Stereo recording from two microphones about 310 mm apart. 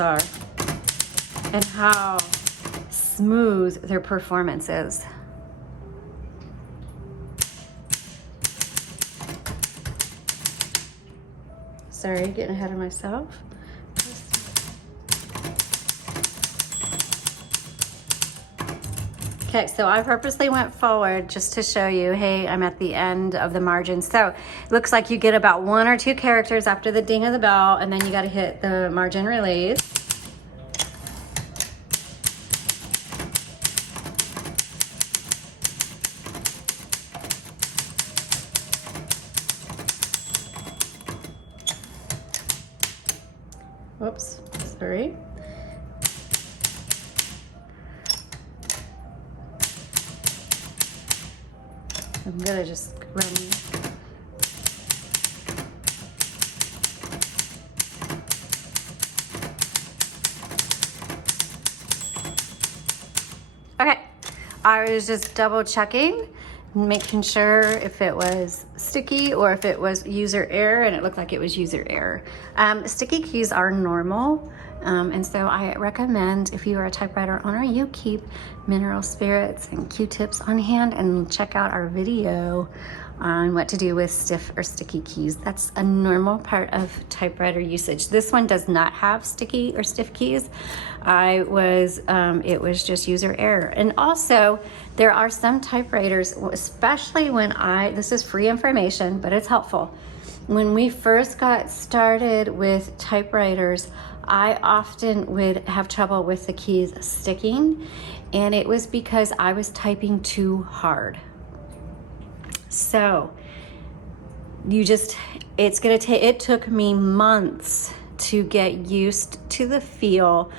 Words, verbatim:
are and how smooth their performance is. Sorry, getting ahead of myself. Okay, so I purposely went forward just to show you, hey, I'm at the end of the margin. So it looks like you get about one or two characters after the ding of the bell, and then you got to hit the margin release. Whoops, sorry. I'm gonna just run. Okay, I was just double checking, making sure if it was sticky or if it was user error, and it looked like it was user error. Um, sticky keys are normal. Um, and so I recommend, if you are a typewriter owner, you keep mineral spirits and Q-tips on hand, and check out our video on what to do with stiff or sticky keys. That's a normal part of typewriter usage. This one does not have sticky or stiff keys. I was, um, it was just user error. And also, there are some typewriters, especially when I, this is free information, but it's helpful. When we first got started with typewriters, I often would have trouble with the keys sticking, and it was because I was typing too hard. So you just, it's gonna take, it took me months to get used to the feel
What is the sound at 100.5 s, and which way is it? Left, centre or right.
A woman's voice, centre.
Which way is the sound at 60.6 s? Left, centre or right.
Centre.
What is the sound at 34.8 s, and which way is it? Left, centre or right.
Typewriter, centre.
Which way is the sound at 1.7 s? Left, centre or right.
Centre.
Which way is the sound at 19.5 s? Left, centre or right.
Centre.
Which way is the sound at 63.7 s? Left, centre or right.
Centre.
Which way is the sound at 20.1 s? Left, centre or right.
Centre.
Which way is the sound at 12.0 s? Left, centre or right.
Centre.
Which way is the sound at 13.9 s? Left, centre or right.
Centre.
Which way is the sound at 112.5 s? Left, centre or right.
Right.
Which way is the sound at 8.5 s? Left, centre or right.
Centre.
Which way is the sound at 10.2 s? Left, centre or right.
Centre.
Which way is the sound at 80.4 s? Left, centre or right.
Centre.